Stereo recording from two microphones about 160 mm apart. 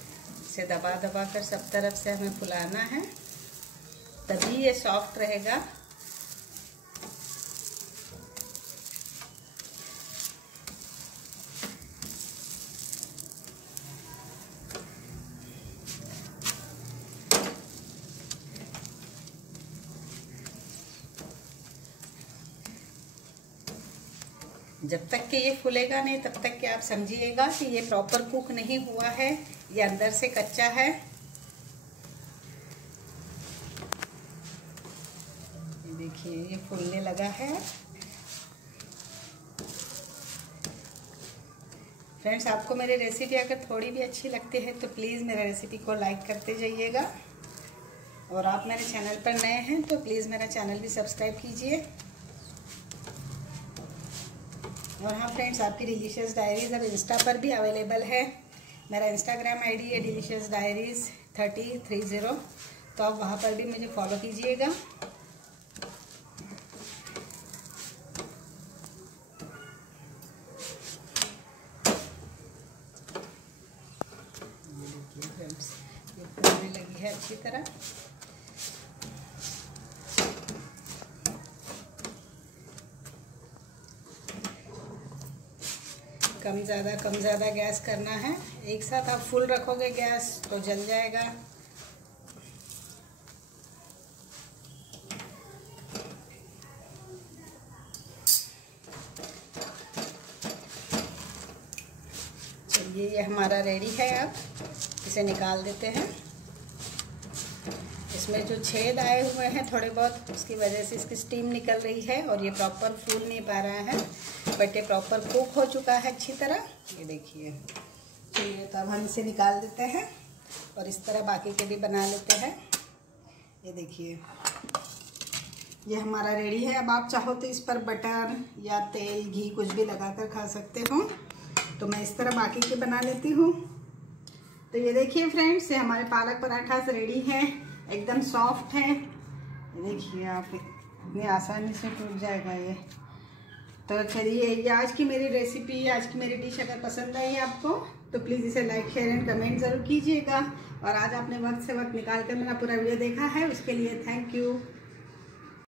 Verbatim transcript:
इसे दबा दबा कर सब तरफ से हमें फुलाना है, तभी ये सॉफ्ट रहेगा। जब तक कि ये फूलेगा नहीं तब तक कि आप समझिएगा कि ये प्रॉपर कुक नहीं हुआ है, ये अंदर से कच्चा है। ये देखिए ये फूलने लगा है। फ्रेंड्स, आपको मेरी रेसिपी अगर थोड़ी भी अच्छी लगती है तो प्लीज़ मेरे रेसिपी को लाइक करते जाइएगा, और आप मेरे चैनल पर नए हैं तो प्लीज़ मेरा चैनल भी सब्सक्राइब कीजिए। और हाँ फ्रेंड्स, आपकी डिलीशियस डायरीज़ अब इंस्टा पर भी अवेलेबल है। मेरा इंस्टाग्राम आईडी है delicious diaries thirty three zero, तो आप वहाँ पर भी मुझे फॉलो कीजिएगा। ये फूलने लगी है अच्छी तरह। कम ज़्यादा कम ज़्यादा गैस करना है, एक साथ आप फुल रखोगे गैस तो जल जाएगा। चलिए ये हमारा रेडी है, अब इसे निकाल देते हैं। इसमें जो छेद आए हुए हैं थोड़े बहुत, उसकी वजह से इसकी स्टीम निकल रही है और ये प्रॉपर फूल नहीं पा रहा है, बट ये प्रॉपर कुक हो चुका है अच्छी तरह। ये देखिए। चलिए तो अब हम इसे निकाल देते हैं और इस तरह बाकी के भी बना लेते हैं। ये देखिए ये हमारा रेडी है। अब आप चाहो तो इस पर बटर या तेल घी कुछ भी लगाकर खा सकते हो। तो मैं इस तरह बाकी के बना लेती हूँ। तो ये देखिए फ्रेंड्स, ये हमारे पालक पराठा से रेडी है, एकदम सॉफ्ट है। ये देखिए आप, इतनी आसानी से टूट जाएगा ये। तो चलिए, ये आज की मेरी रेसिपी, आज की मेरी डिश अगर पसंद आई आपको तो प्लीज़ इसे लाइक शेयर एंड कमेंट ज़रूर कीजिएगा। और आज आपने वक्त से वक्त निकाल कर मेरा पूरा वीडियो देखा है, उसके लिए थैंक यू।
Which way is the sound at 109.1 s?
60° right (ahead or behind).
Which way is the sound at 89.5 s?
55° right (ahead or behind).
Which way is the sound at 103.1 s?
55° right (ahead or behind).